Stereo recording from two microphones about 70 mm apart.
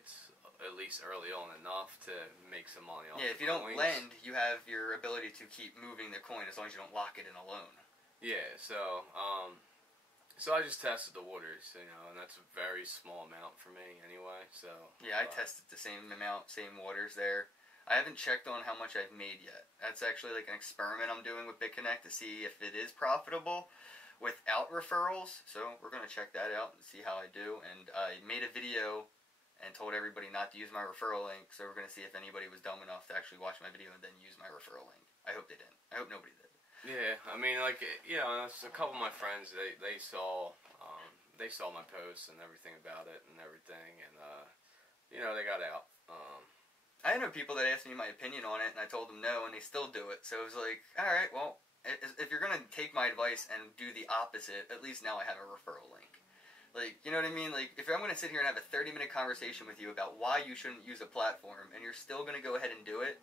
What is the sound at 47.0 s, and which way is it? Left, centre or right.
Speech, centre.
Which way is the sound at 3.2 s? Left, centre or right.
Centre.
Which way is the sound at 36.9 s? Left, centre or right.
Centre.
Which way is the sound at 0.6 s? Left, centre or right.
Centre.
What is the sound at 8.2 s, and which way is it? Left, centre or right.
Speech, centre.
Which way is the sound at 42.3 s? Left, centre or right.
Centre.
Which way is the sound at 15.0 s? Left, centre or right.
Centre.